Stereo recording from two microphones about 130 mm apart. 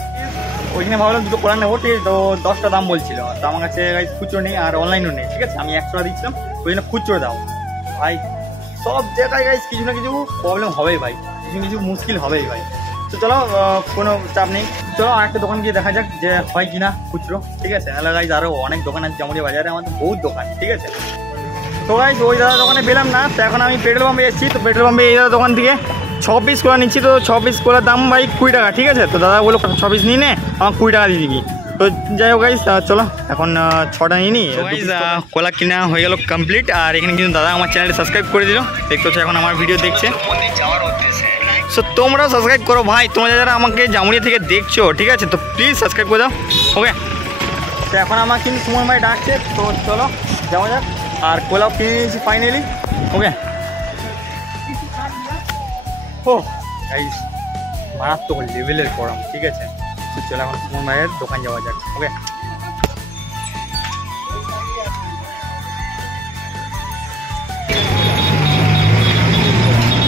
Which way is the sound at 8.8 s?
10° right (ahead or behind).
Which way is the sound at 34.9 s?
Centre (ahead or behind).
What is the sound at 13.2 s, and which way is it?
Speech, 20° right (ahead or behind).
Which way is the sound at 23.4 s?
20° right (ahead or behind).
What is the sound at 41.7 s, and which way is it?
Speech, 5° right (ahead or behind).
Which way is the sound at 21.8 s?
20° right (ahead or behind).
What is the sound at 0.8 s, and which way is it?
Speech, 15° right (ahead or behind).